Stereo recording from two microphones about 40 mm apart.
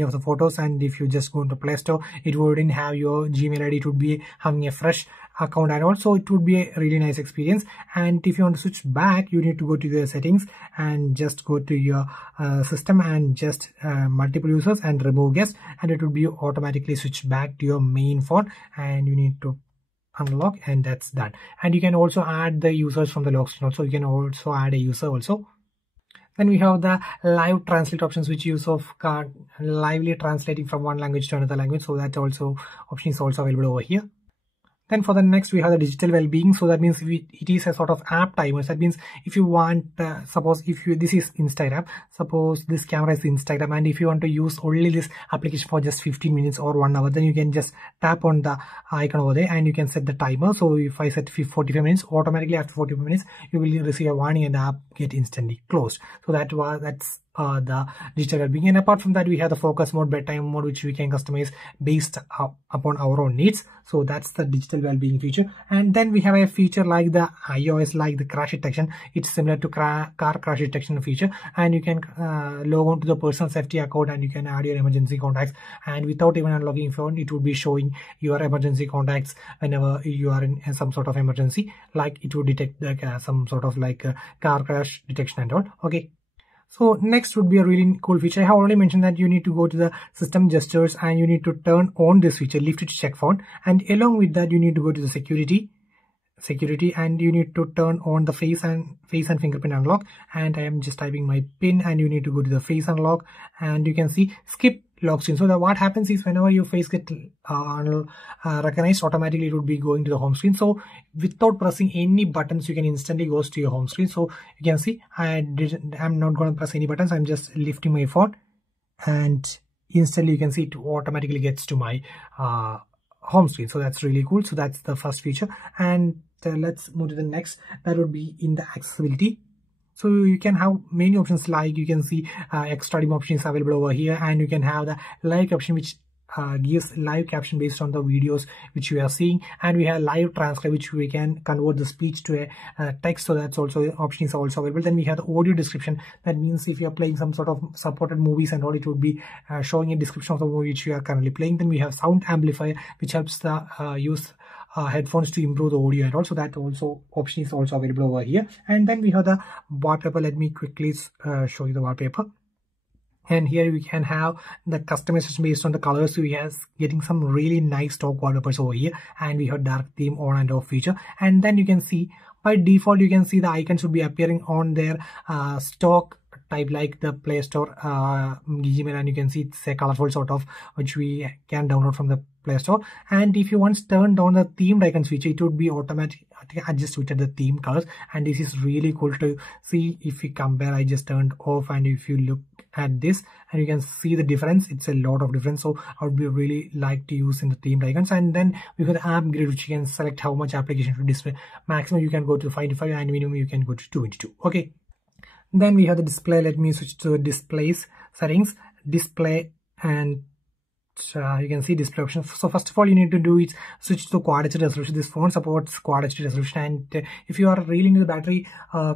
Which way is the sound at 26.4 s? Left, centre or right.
Right.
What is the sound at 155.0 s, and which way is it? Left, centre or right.
Speech, right.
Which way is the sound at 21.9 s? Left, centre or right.
Right.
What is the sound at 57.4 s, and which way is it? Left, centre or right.
Speech, right.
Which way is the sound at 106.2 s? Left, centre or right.
Left.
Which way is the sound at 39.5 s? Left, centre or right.
Centre.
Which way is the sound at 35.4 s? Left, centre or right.
Right.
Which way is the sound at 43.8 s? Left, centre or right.
Right.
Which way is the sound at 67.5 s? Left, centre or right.
Right.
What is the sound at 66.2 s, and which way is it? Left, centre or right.
Speech, right.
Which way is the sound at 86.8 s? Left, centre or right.
Right.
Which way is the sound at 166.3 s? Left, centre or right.
Right.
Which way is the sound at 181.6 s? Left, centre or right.
Right.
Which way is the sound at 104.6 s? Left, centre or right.
Right.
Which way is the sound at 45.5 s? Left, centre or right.
Right.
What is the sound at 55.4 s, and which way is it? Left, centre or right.
Speech, right.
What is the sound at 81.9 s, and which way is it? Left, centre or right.
Speech, right.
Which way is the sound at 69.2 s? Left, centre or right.
Right.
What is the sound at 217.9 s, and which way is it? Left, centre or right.
Speech, left.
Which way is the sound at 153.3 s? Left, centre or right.
Centre.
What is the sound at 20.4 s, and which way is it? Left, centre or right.
Speech, right.